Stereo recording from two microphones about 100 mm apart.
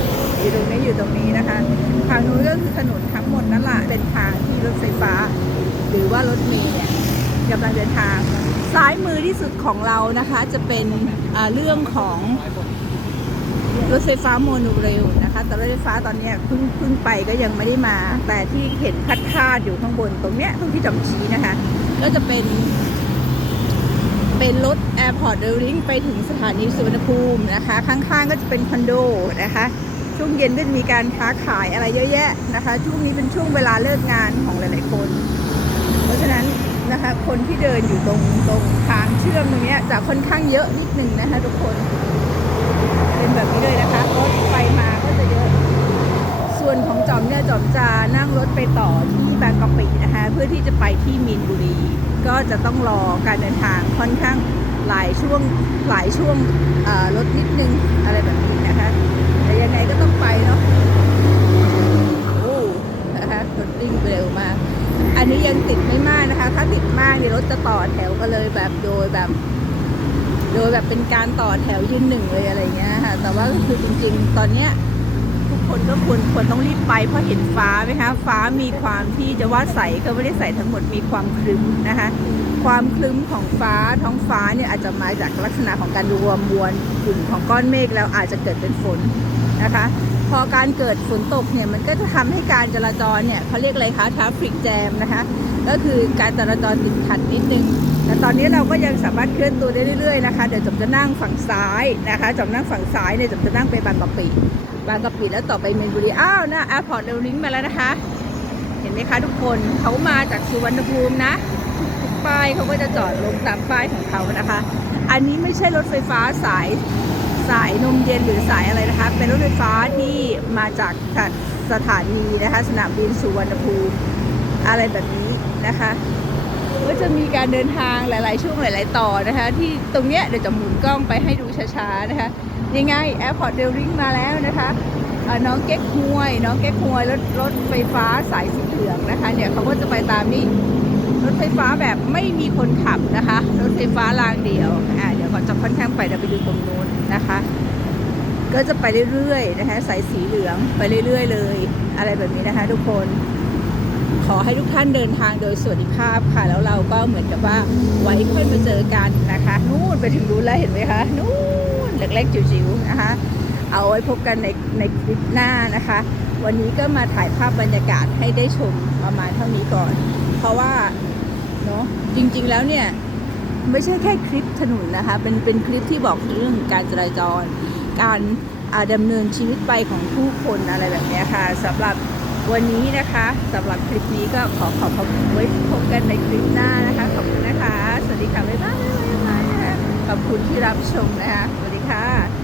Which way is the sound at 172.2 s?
45° right (ahead or behind).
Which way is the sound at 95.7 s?
45° right (ahead or behind).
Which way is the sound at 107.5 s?
Centre (ahead or behind).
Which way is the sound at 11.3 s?
60° right (ahead or behind).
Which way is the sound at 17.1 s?
30° right (ahead or behind).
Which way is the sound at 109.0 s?
5° left (ahead or behind).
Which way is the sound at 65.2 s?
50° right (ahead or behind).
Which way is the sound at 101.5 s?
25° right (ahead or behind).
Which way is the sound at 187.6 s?
25° right (ahead or behind).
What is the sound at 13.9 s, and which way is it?
Speech, 55° right (ahead or behind).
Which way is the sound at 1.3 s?
20° right (ahead or behind).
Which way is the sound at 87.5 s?
30° right (ahead or behind).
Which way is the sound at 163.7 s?
30° right (ahead or behind).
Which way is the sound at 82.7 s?
30° right (ahead or behind).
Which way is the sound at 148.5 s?
25° right (ahead or behind).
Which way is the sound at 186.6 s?
25° right (ahead or behind).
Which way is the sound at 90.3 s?
35° right (ahead or behind).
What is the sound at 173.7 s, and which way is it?
Speech, 30° right (ahead or behind).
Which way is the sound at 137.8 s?
20° left (ahead or behind).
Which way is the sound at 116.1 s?
15° right (ahead or behind).